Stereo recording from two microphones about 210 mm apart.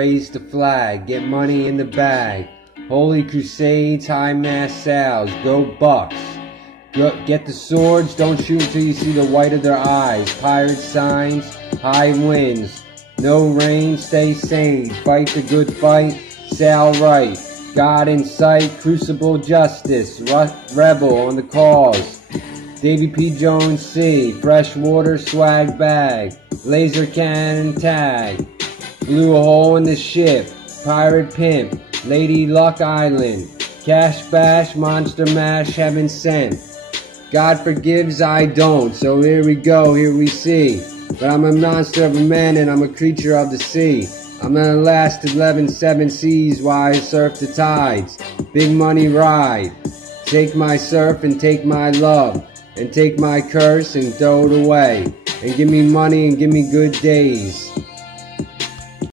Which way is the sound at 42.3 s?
15° right (ahead or behind).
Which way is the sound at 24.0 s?
25° right (ahead or behind).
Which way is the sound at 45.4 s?
20° right (ahead or behind).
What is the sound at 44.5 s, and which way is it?
Speech, 15° right (ahead or behind).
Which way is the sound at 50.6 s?
15° right (ahead or behind).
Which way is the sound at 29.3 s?
25° right (ahead or behind).